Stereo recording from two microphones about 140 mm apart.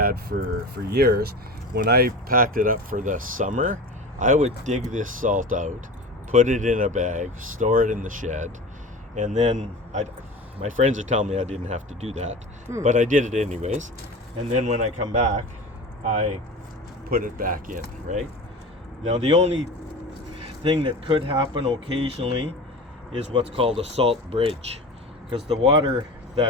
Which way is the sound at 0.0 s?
90° right.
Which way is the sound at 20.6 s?
40° right (ahead or behind).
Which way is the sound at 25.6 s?
35° right (ahead or behind).